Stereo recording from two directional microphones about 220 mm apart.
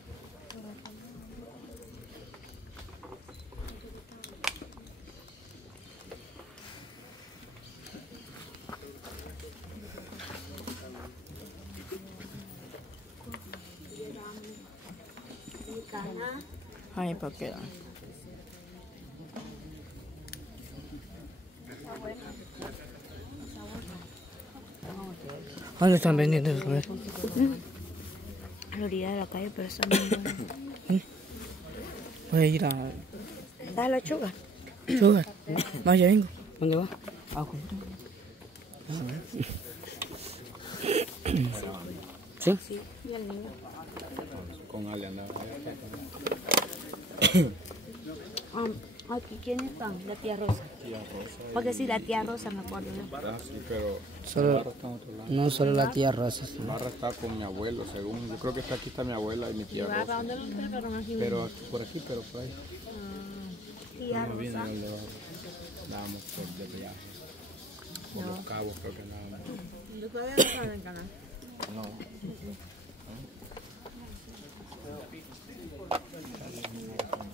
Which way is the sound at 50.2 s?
30° right (ahead or behind).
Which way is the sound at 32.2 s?
45° right (ahead or behind).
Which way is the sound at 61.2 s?
15° right (ahead or behind).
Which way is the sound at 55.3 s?
25° right (ahead or behind).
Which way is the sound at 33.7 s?
5° left (ahead or behind).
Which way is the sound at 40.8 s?
30° right (ahead or behind).